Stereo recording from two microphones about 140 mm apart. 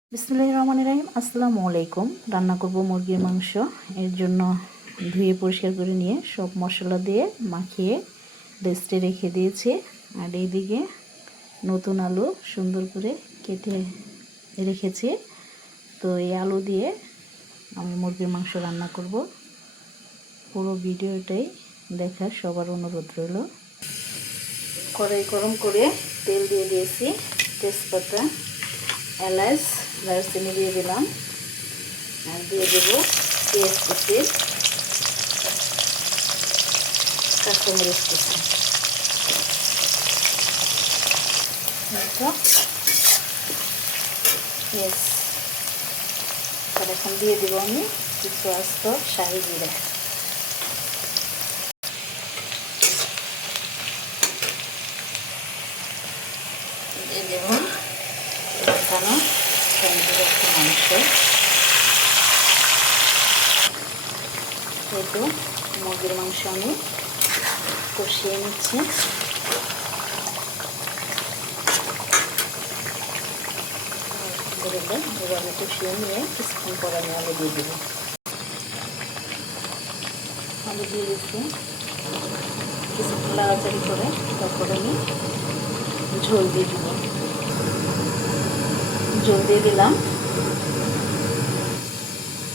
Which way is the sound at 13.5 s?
30° right (ahead or behind).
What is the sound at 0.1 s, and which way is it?
Speech, 30° right (ahead or behind).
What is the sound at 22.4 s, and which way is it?
Speech, 45° right (ahead or behind).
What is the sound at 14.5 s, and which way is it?
Speech, 25° right (ahead or behind).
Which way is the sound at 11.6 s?
35° right (ahead or behind).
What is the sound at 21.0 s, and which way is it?
Speech, 25° right (ahead or behind).